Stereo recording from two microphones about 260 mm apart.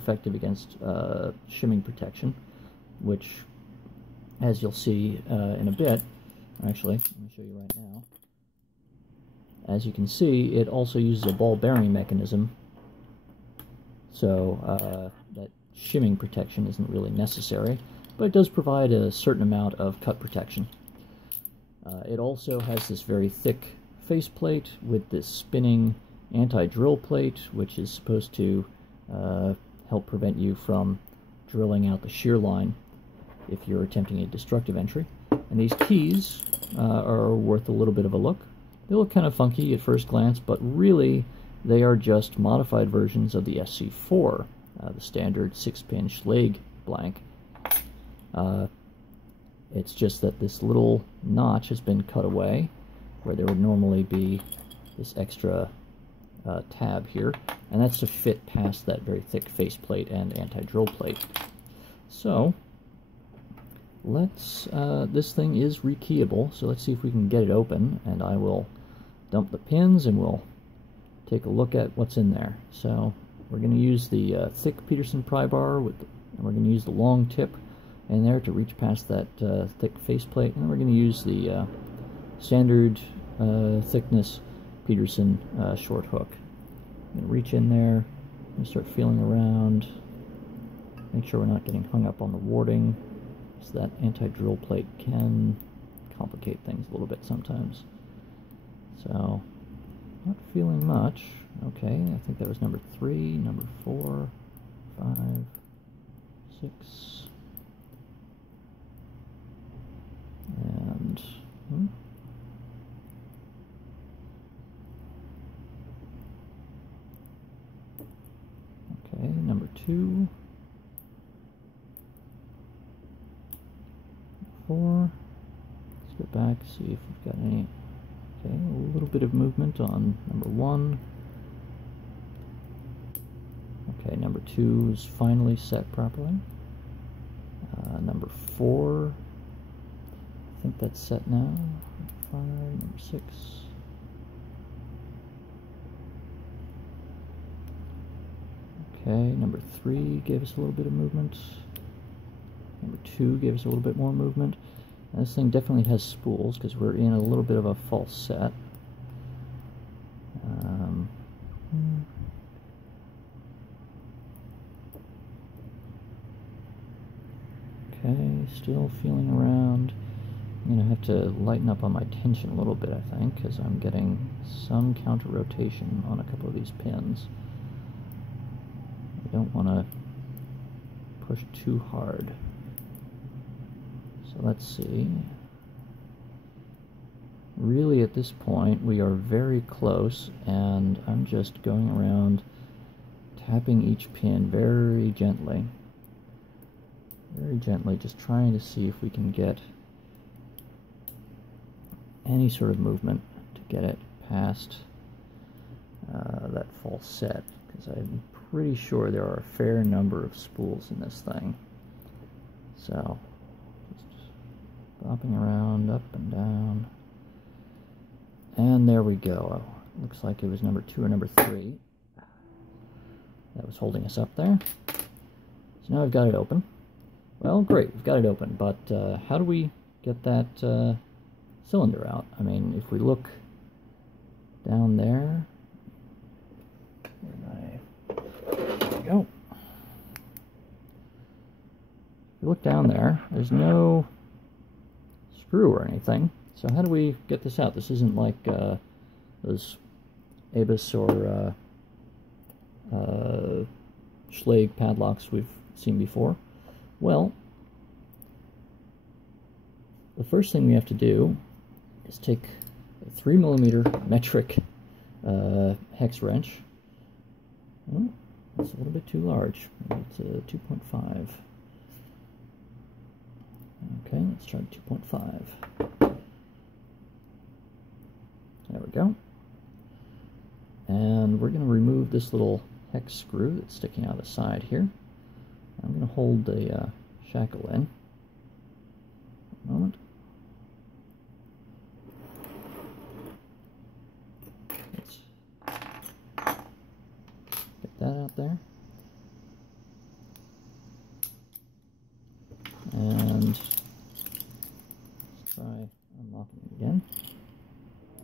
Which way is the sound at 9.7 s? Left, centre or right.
Centre.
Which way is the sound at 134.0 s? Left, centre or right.
Left.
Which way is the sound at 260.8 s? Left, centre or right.
Left.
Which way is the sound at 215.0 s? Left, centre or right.
Centre.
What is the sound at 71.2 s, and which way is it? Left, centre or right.
Speech, left.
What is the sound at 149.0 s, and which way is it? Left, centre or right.
Speech, left.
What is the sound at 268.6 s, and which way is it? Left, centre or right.
Speech, left.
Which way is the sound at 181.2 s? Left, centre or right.
Left.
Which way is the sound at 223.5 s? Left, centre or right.
Centre.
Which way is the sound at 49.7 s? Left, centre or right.
Left.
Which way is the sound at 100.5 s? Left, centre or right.
Left.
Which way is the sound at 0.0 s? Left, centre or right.
Centre.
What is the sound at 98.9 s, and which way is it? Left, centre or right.
Speech, left.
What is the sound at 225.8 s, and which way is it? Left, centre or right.
Speech, centre.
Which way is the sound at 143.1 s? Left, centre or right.
Left.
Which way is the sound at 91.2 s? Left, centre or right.
Left.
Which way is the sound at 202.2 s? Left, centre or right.
Left.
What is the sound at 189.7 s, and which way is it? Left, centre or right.
Speech, centre.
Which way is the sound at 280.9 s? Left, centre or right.
Left.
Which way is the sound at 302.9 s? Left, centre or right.
Left.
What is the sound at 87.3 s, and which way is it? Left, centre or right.
Speech, left.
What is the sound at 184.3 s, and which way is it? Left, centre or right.
Speech, centre.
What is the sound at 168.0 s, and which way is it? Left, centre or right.
Speech, left.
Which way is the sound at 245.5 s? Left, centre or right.
Centre.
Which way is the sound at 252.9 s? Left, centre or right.
Left.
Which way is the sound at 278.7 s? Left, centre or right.
Centre.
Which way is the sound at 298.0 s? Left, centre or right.
Centre.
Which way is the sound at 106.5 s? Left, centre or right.
Left.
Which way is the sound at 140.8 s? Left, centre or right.
Left.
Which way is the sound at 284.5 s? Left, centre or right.
Left.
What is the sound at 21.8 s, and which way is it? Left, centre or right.
Speech, centre.